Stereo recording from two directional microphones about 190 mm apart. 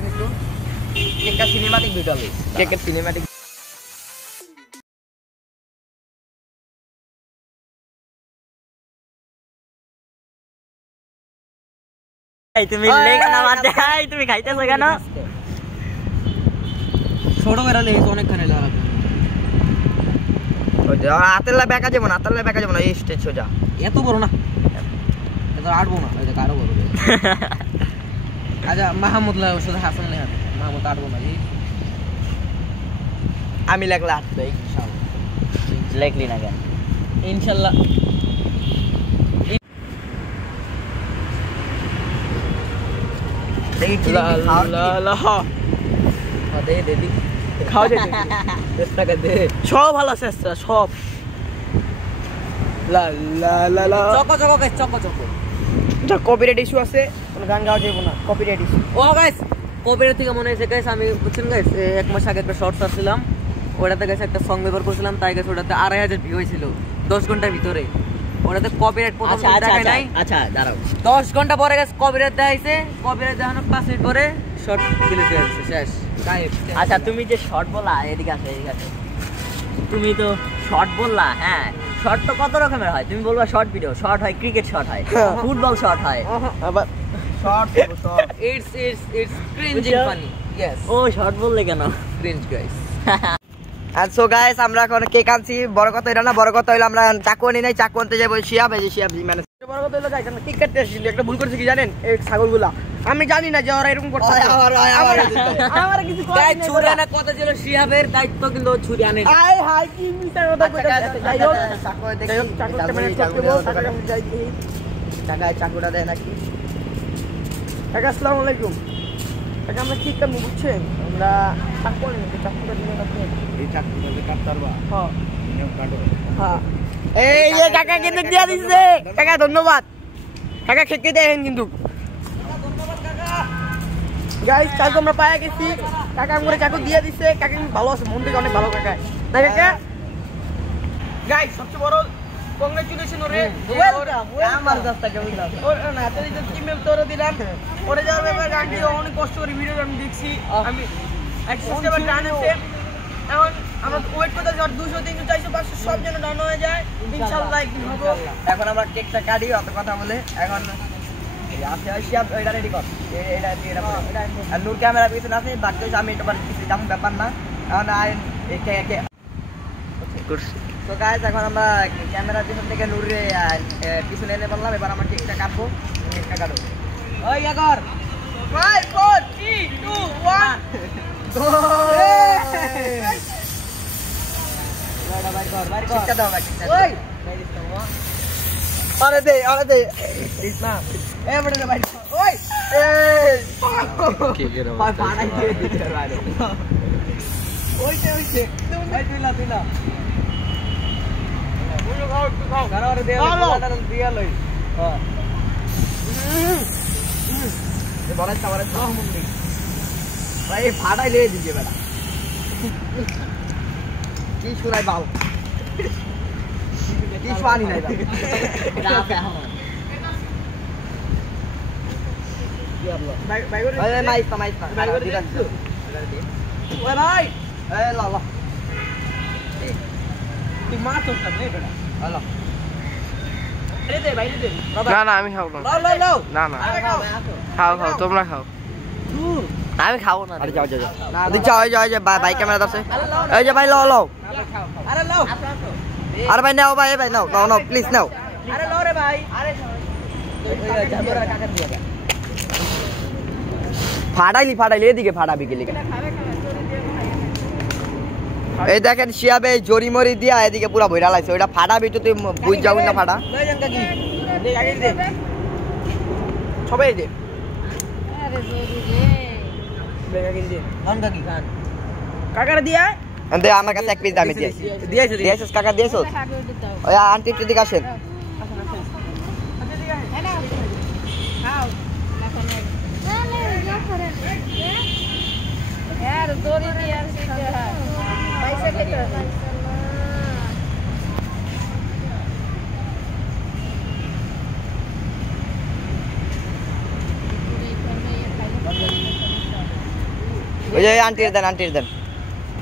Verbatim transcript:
itu Keket Cinematic video guys. Keket Cinematic. এই তুমি লেখা না মারতে আই তুমি খাইতেছো কেন? ছোট করে লেখো অনেকখানে লাগা। ওই যে আতেলা বেকা যাবে না, আতেলা বেকা যাবে না, এই স্টেজ সোজা। এত বড় না। এত আটবো না, ওই যে কারো বড়। আচ্ছা মাহমুদ লা ওর সাথে হাসান লেখা। মাহমুদ আটবো না এই। আমি লেখলা আটবে ইনশাআল্লাহ। লেখলি না কেন? ইনশাআল্লাহ। ला ला ला हां दे दे दी खाओ दे চেষ্টা কর দে সব ভালো চেষ্টা সব লা লা লা লা choco choco guys choco choco এটা কপিরাইট ইস্যু আছে কোন গান গাওয়া যাবে না কপিরাইট ইস্যু ও গাইস কপিরাইট থেকে মনে হইছে গাইস আমি বুঝছেন গাইস এক মাস আগে একটা শর্ট ছাড়ছিলাম ওটাতে গাইস একটা সং ব্যবহার করছিলাম তাই গাইস ওটাতে আড়াই হাজার ভিউ হইছিল দশ ঘন্টার ভিতরে ওটাতে কপিরাইট প্রথম দেখাই নাই আচ্ছা দাঁড়াও দশ ঘন্টা পরে গাইস কপিরাইট দেখাইছে কপিরাইট দেখানোর পাঁচ মিনিট পরে শর্ট ডিলিট হয়ে গেছে শেষ গায়েব আচ্ছা তুমি যে শর্ট বললা এদিকে আসো এদিকে আসো তুমি তো শর্ট বললা হ্যাঁ শর্ট তো কত রকমের হয় তুমি বলবা শর্ট ভিডিও শর্ট হয় ক্রিকেট শর্ট হয় ফুটবল শর্ট হয় আবার short short it's it's it's ক্রিঞ্জিং funny yes O short বললে কেন ক্রিঞ্জ গাইস আর সো গাইস আমরা এখন কেক আনছি বড় কথা এটা না বড় কথা হইলো আমরা চাকু আনি নাই চাকু আনতে যাবো শিয়া ভাই শিয়া মানে বড় কথা হইলো গাইস আমরা কেক কাটতে আসছিলাম একটা ভুল করেছি কি জানেন এই ছাগলগুলা আমি জানি না যে ওরা এরকম করছে আমার আমার কিছু গাইস ছুরি আনা কথা ছিল শিয়াবের দায়িত্ব কিন্তু ছুরি আনে হাই হাই কি মিটার কথা কইতাছে যাই হোক চাকু দেখি চাকুটা মানে করতেবো যাই টাকায় চাকুটা দেয় নাকি কাকা আসসালামু আলাইকুম কাকা আমরা কি কাম বুঝছেন আমরা চাকু আনি চাকুটা দিলে না এই চাকুটা দিয়ে কাটতারবা হ্যাঁ নিয়ম কাটো হ্যাঁ এই যে কাকা কিন্তু দিয়া দিছে কাকা ধন্যবাদ কাকা খেকে দেন কিন্তু ধন্যবাদ কাকা গাইস চাকু আমরা পায়া গেছি কাকা আমরে চাকু দিয়া দিছে কাকা ভালো আছে মন থেকে অনেক ভালো কাকা না কাকা গাইস সবচেয়ে বড় কংগ্রেচুলেশন ওরে ওয়েলকাম আমার রাস্তা কেমন দাও ওর না তো এই যে ইমেল তোরে দিলাম ওরে যাওয়ার ব্যাপারে গান্ডি অনেক কষ্ট করে ভিডিও আমি দেখছি আমি এক সাবস্ক্রাইবার ডান আছে এখন আমরা ওয়েট করতে যাই দুইশো তিনশো চারশো পাঁচশো সব যেন ডাউন হয়ে যায় ইনশাআল্লাহ একদিন হবে এখন আমরা কেকটা কাটি অত কথা বলে এখন আছে শিয়া এটা রেডি কর এটা এটা আর নূর ক্যামেরা পিছনে আছে বাকি আমি এটা কিছু দাম ব্যাপার না এখন এই কেক তো গাইস এখন আমরা ক্যামেরার পিছন থেকে নূরে পিছনে এনে বললাম এবার আমরা কেকটা কাটবো। কেকটা কাটো ওই আগর five four three two one গো বড় ভাই কর ভাই কর কেকটা দাও কেকটা ওই আরে দে আরে দে ইসনা এ বড় ভাই ওই এ কেকের অবস্থা পাড়াই দিয়ে দিতে রাইলো ওইতে ওইতে ভাই তুই না তুই না বুঝো খাও একটু খাও গানারে দে লাটা দিয়া লই হ্যাঁ এ বড় খাবারে খাও মুন্ডি ভাই ফাড়াই লয়ে দিছে বেটা কি শুনাই বাল কি পানি নাই দাও যা এখন কি আপলো ভাই ভাই করে আরে নাইস নাইস ভাই করে দিছো ওই ভাই এ লা লা এ তুই মার তো না বেটা হ্যালো আরে দে ভাই দে না না আমি খাবো না লাও লাও লাও না না খাও খাও তোমরা খাও দূর আমি খাবো না আরে যাও যাও না দি যাও যাও যাও ভাই ক্যামেরা দাও এই যে ভাই লাও লাও আরে লাও আরে ভাই নাও ভাই ভাই নাও নাও নাও প্লিজ নাও আরে লাও রে ভাই আরে ক্যামেরা কাকা দিয়ে দে ফাড়াইলি ফাড়াইলি এদিকে ফাড়াবি কি লিখে এই দেখেন শিয়াবে জরি মরি দিয়া এদিকে পুরো ভইরা লাইছে ওটা ফাড়াবি তো তুই বুঝ যাও না ফাড়া লই যান কাকি দে আগে দে সবাই দে আরে জরি রে বেগা কিন দে আন কাকি খান কাকারে দিয়া দে আমার কাছে এক পিস দামি দিয়েছি দিয়েছো দিয়েছো কাকা দিয়েছো ওই আন্টি একটু দিকে আসেন খাও यार जोरी दी यार सीधे है पैसे के तो ओए आंटी देन आंटी देन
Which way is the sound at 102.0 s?
20° right (ahead or behind).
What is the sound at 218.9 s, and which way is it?
Speech, 20° left (ahead or behind).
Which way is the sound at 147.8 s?
5° left (ahead or behind).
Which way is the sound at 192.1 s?
10° left (ahead or behind).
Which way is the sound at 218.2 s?
5° left (ahead or behind).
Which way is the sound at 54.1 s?
40° right (ahead or behind).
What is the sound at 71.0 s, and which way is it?
Speech, 5° right (ahead or behind).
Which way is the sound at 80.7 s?
10° right (ahead or behind).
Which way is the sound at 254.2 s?
10° right (ahead or behind).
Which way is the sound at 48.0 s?
30° left (ahead or behind).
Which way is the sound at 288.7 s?
20° left (ahead or behind).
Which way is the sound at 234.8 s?
5° left (ahead or behind).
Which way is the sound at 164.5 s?
15° right (ahead or behind).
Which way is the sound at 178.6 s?
Centre (ahead or behind).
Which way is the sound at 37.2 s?
30° right (ahead or behind).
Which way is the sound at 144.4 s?
15° right (ahead or behind).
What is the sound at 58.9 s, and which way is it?
Speech, 30° right (ahead or behind).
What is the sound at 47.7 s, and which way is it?
Speech, 5° left (ahead or behind).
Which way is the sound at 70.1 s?
40° left (ahead or behind).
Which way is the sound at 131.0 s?
10° left (ahead or behind).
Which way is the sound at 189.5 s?
20° right (ahead or behind).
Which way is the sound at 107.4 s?
45° right (ahead or behind).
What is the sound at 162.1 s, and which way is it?
Speech, 10° right (ahead or behind).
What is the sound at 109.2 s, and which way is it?
Speech, 45° right (ahead or behind).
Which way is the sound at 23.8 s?
20° right (ahead or behind).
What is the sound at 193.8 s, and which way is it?
Speech, 15° left (ahead or behind).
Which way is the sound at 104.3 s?
45° right (ahead or behind).